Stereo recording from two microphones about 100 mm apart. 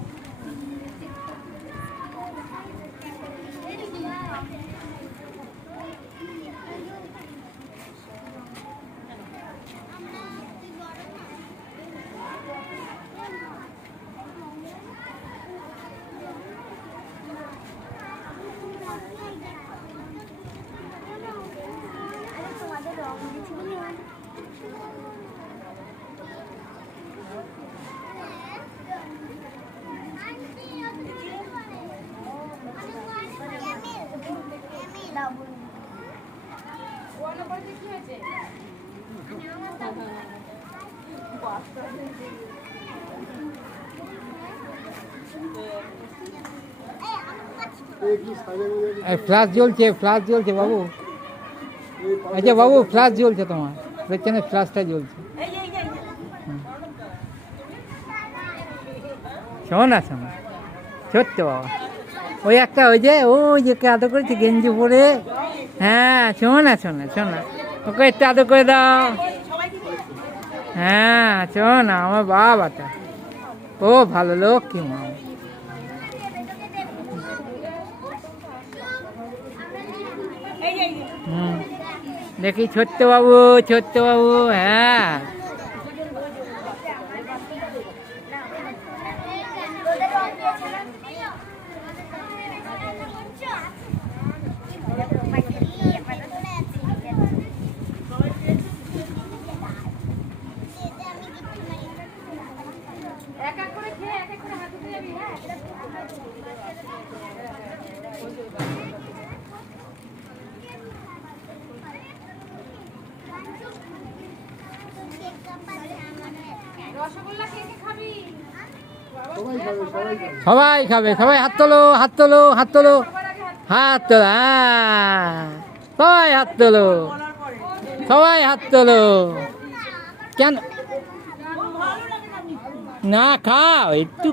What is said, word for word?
Flash জ্বলছে, flash জ্বলছে বাবু। আচ্ছা বাবু, ফ্ল্যাশ জ্বলছে তোমার, দেখছে না ফ্ল্যাশটা জ্বলছে। শোন না শোন, ছোট্ট বাবা, ওই একটা ওই যে ওই যে আদর করেছে গেঞ্জি পরে। হ্যাঁ শোন না শোন না শোন না, ওকে একটু আদর করে দাও। হ্যাঁ শোন না, আমার বাবাটা ও ভালো লোক কি মা। হুম দেখি ছোট্ট বাবু, ছোট্ট বাবু। হ্যাঁ সবাই খাবে, সবাই হাত তোলো, হাত তোলো, হাত তোলো, হাত তোলো। হ্যাঁ সবাই হাত তোলো, সবাই হাত তোলো। কেন না খাও, একটু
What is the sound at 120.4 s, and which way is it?
Speech, 45° right (ahead or behind).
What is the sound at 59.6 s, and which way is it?
A man's voice, 25° right (ahead or behind).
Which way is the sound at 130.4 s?
55° right (ahead or behind).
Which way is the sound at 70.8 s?
20° right (ahead or behind).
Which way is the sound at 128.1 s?
55° right (ahead or behind).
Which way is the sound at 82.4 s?
15° right (ahead or behind).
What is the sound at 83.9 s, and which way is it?
Speech, 10° left (ahead or behind).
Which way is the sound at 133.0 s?
70° right (ahead or behind).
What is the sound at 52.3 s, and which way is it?
Speech, 35° right (ahead or behind).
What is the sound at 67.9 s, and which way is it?
Speech, 15° right (ahead or behind).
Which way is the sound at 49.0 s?
40° right (ahead or behind).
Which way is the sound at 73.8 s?
30° right (ahead or behind).